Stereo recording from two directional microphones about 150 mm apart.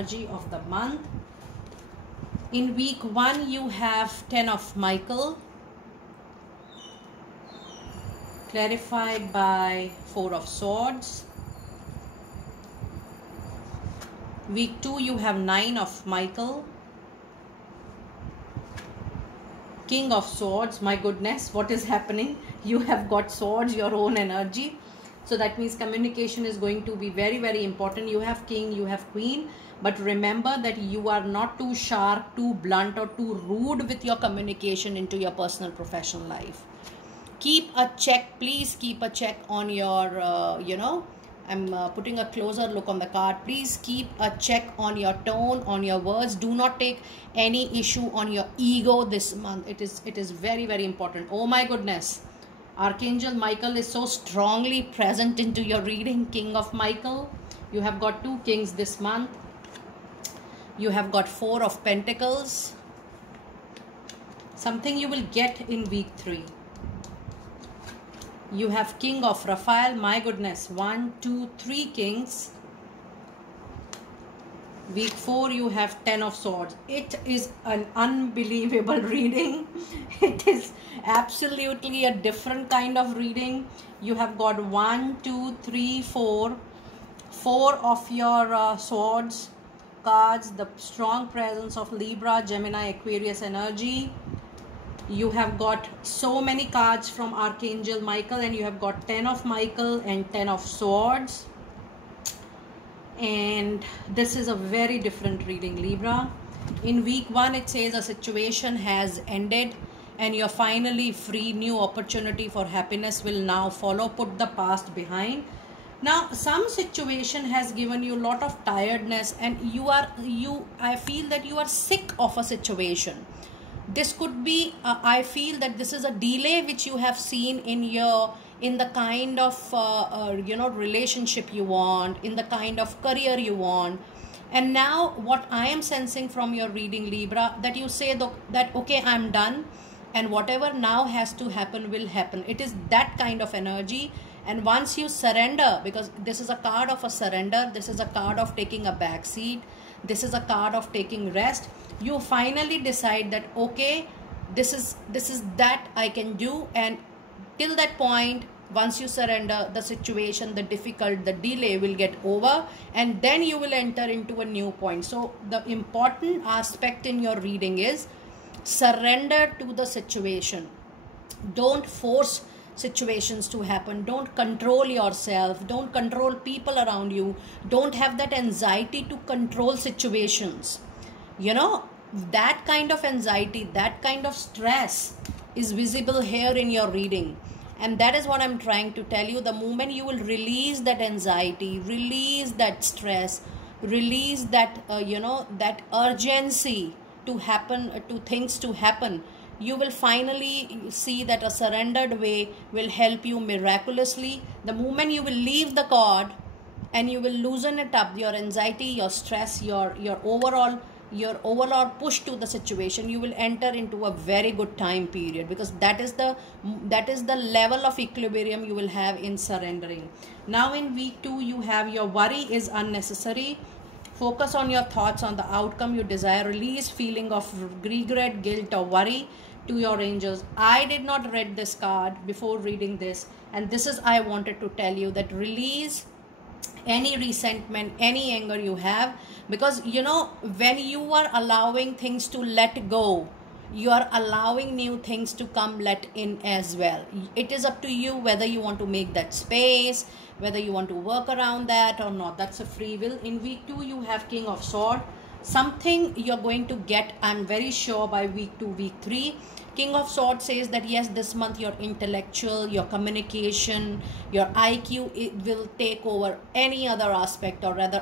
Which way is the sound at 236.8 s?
40° right (ahead or behind).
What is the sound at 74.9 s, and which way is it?
Speech, 40° right (ahead or behind).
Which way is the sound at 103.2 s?
35° right (ahead or behind).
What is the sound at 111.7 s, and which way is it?
A woman's voice, 45° right (ahead or behind).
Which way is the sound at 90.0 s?
40° right (ahead or behind).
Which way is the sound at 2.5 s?
40° right (ahead or behind).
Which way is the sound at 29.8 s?
30° right (ahead or behind).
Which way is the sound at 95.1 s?
35° right (ahead or behind).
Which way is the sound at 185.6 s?
55° right (ahead or behind).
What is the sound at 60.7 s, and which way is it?
Speech, 45° right (ahead or behind).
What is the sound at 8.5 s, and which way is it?
A woman's voice, 40° right (ahead or behind).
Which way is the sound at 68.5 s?
40° right (ahead or behind).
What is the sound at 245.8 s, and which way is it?
A woman's voice, 50° right (ahead or behind).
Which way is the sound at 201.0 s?
55° right (ahead or behind).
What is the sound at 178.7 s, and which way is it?
A woman's voice, 50° right (ahead or behind).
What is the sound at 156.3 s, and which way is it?
A woman's voice, 50° right (ahead or behind).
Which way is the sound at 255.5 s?
45° right (ahead or behind).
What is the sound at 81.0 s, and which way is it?
A woman's voice, 50° right (ahead or behind).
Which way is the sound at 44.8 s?
50° right (ahead or behind).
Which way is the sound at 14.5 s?
40° right (ahead or behind).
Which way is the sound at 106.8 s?
40° right (ahead or behind).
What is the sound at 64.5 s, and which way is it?
A woman's voice, 40° right (ahead or behind).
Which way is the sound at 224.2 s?
45° right (ahead or behind).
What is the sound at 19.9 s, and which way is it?
A woman's voice, 40° right (ahead or behind).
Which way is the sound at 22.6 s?
30° right (ahead or behind).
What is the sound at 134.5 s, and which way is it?
A woman's voice, 50° right (ahead or behind).